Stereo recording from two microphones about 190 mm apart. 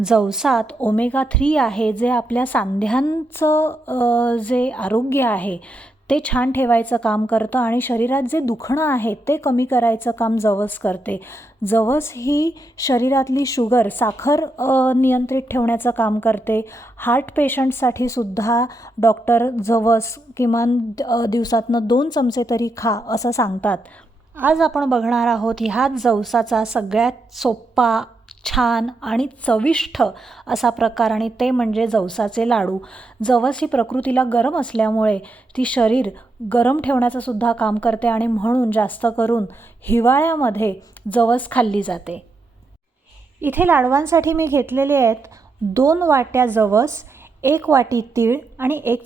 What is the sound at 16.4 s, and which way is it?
A woman's voice, 10° left (ahead or behind).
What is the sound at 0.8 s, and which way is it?
A woman's voice, 10° left (ahead or behind).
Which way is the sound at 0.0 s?
5° right (ahead or behind).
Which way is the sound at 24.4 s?
5° right (ahead or behind).